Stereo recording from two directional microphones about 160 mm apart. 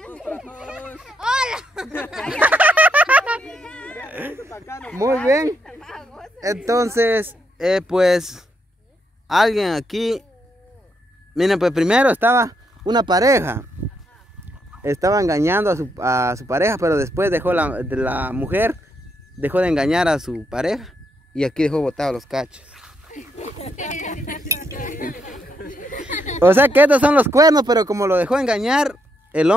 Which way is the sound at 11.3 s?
Centre (ahead or behind).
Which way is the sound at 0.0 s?
10° left (ahead or behind).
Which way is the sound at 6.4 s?
20° right (ahead or behind).